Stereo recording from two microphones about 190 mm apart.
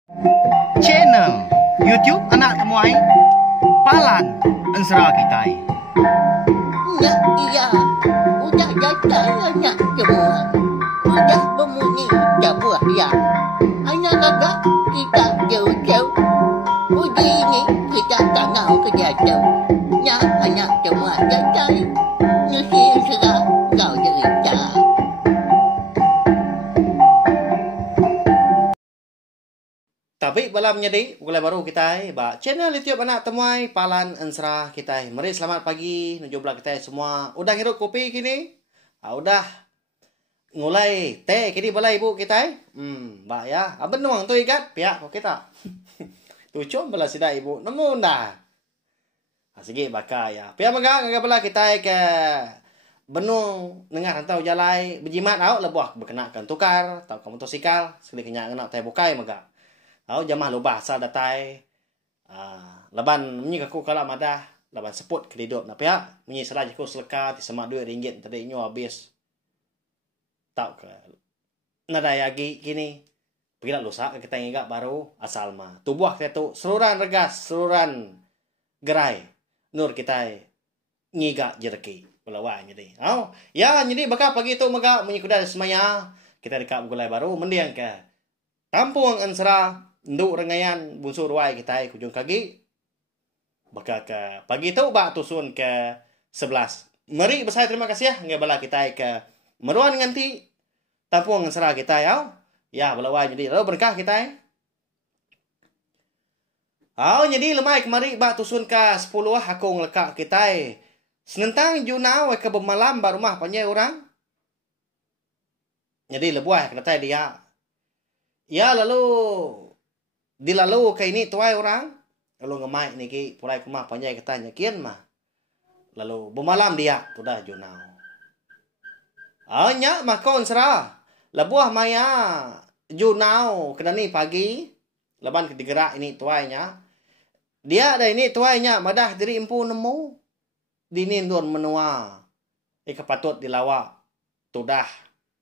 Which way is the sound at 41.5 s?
35° right (ahead or behind).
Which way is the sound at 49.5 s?
30° right (ahead or behind).